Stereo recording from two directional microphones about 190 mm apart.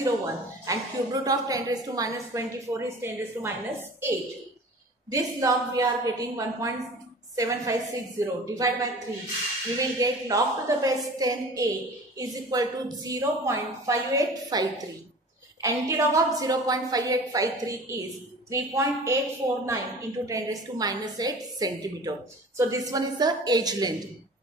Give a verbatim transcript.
zero one, and cube root of ten raised to minus twenty-four is ten raised to minus eight. This log we are getting one point seven five six zero. Divide by three. We will get log to the base ten a is equal to zero point five eight five three. Antilog of zero point five eight five three is three point eight four nine into ten raised to minus eight centimeter. So this one is the edge length.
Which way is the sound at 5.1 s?
20° right (ahead or behind).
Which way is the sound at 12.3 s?
20° right (ahead or behind).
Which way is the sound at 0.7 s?
20° right (ahead or behind).